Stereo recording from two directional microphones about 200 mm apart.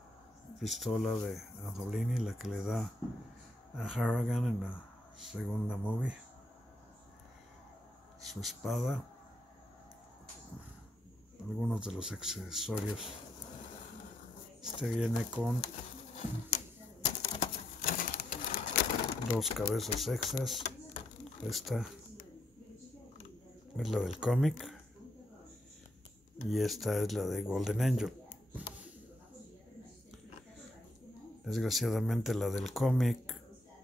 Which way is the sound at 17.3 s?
40° left (ahead or behind).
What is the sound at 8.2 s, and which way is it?
Speech, centre (ahead or behind).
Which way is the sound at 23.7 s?
Centre (ahead or behind).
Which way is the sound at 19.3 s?
Centre (ahead or behind).